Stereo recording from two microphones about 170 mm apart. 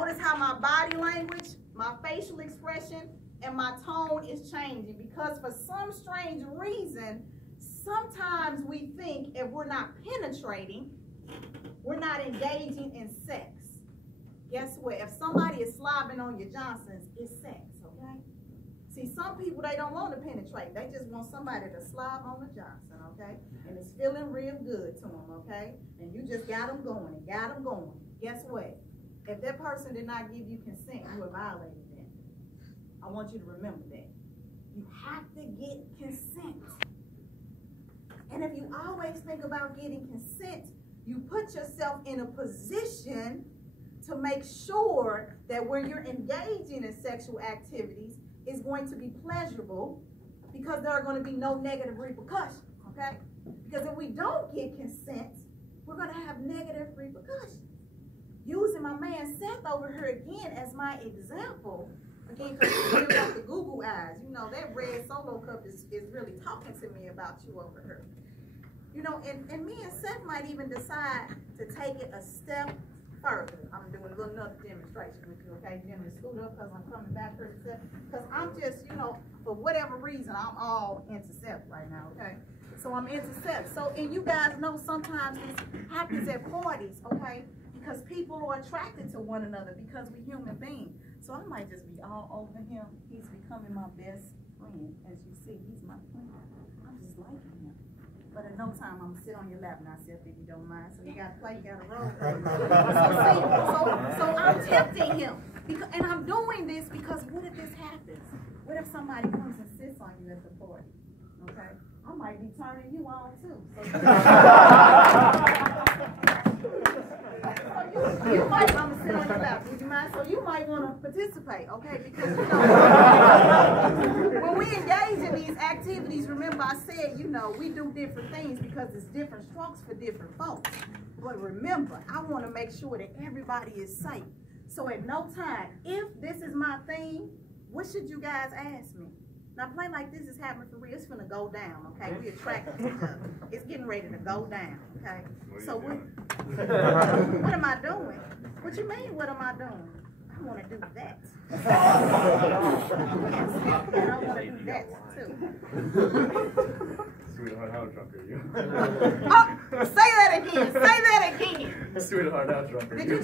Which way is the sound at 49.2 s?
5° left (ahead or behind).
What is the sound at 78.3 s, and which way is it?
A woman's voice, 25° left (ahead or behind).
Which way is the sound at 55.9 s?
5° left (ahead or behind).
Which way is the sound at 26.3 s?
5° left (ahead or behind).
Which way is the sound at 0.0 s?
Centre (ahead or behind).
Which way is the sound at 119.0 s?
5° left (ahead or behind).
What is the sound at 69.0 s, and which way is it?
A woman's voice, centre (ahead or behind).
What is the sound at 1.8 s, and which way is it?
A woman's voice, centre (ahead or behind).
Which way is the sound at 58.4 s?
5° left (ahead or behind).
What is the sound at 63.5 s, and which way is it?
A woman's voice, 5° left (ahead or behind).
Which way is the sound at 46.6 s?
5° left (ahead or behind).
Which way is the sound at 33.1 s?
5° left (ahead or behind).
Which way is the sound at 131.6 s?
Centre (ahead or behind).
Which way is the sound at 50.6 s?
5° left (ahead or behind).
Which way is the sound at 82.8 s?
10° left (ahead or behind).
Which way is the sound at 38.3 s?
5° left (ahead or behind).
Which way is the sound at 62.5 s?
50° right (ahead or behind).